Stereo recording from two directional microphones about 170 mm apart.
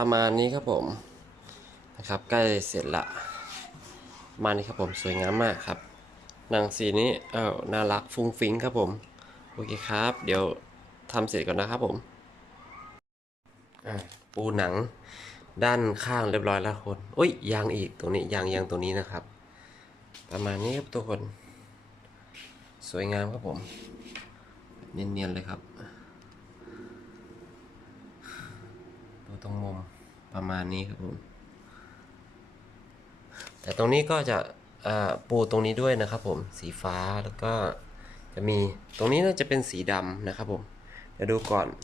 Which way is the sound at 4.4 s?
10° right (ahead or behind).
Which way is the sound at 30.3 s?
Centre (ahead or behind).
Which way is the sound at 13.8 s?
5° right (ahead or behind).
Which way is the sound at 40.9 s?
15° right (ahead or behind).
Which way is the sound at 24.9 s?
5° right (ahead or behind).